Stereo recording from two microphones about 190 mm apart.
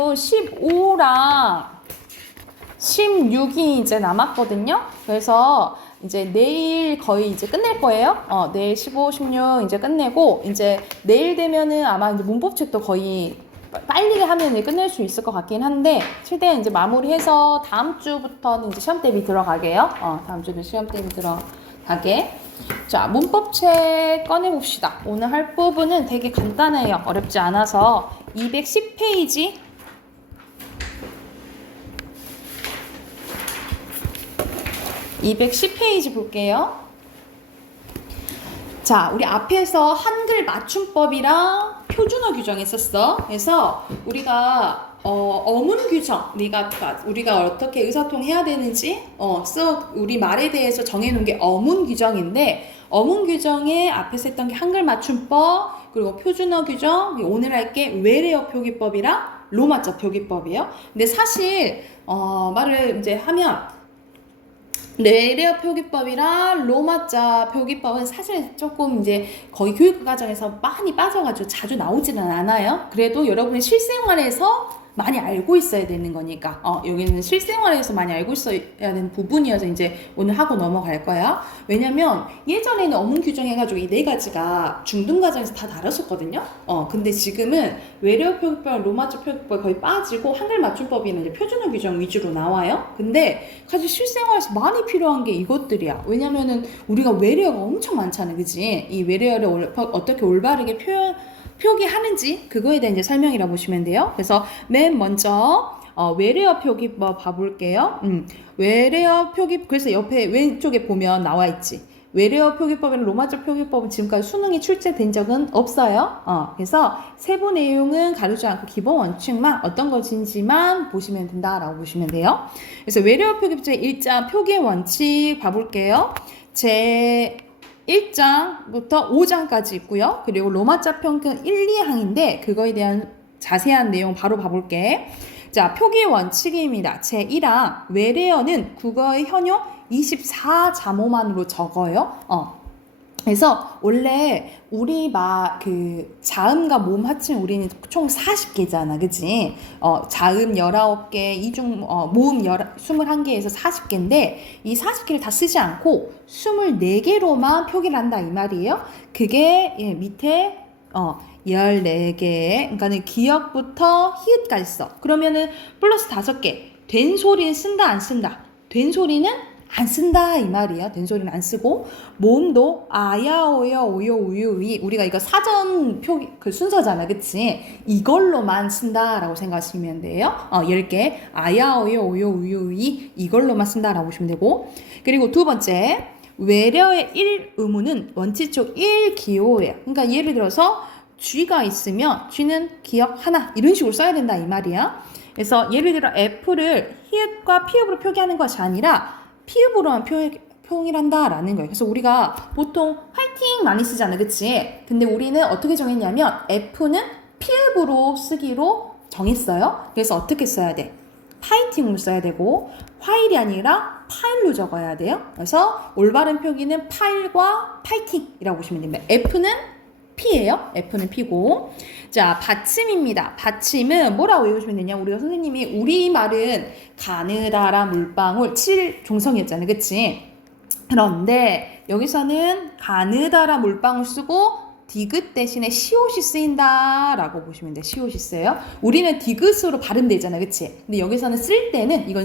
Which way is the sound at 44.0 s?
35° left (ahead or behind).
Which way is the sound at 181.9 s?
45° left (ahead or behind).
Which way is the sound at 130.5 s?
20° left (ahead or behind).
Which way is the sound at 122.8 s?
60° left (ahead or behind).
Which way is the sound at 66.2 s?
40° left (ahead or behind).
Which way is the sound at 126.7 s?
25° left (ahead or behind).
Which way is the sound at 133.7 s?
50° left (ahead or behind).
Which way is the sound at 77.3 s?
40° left (ahead or behind).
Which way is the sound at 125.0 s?
50° left (ahead or behind).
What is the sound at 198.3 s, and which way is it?
A woman's voice, 20° left (ahead or behind).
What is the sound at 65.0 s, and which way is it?
Speech, 35° left (ahead or behind).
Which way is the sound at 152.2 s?
30° left (ahead or behind).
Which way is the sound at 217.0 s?
40° left (ahead or behind).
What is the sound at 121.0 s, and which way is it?
A woman's voice, 15° left (ahead or behind).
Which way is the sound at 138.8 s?
20° left (ahead or behind).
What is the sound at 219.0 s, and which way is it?
A woman's voice, 30° left (ahead or behind).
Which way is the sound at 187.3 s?
25° left (ahead or behind).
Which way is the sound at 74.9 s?
40° left (ahead or behind).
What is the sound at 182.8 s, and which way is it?
Speech, 25° left (ahead or behind).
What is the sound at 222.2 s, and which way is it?
A woman's voice, 25° left (ahead or behind).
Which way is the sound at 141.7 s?
35° left (ahead or behind).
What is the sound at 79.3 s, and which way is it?
A woman's voice, 35° left (ahead or behind).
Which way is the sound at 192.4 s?
55° left (ahead or behind).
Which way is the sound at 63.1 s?
50° left (ahead or behind).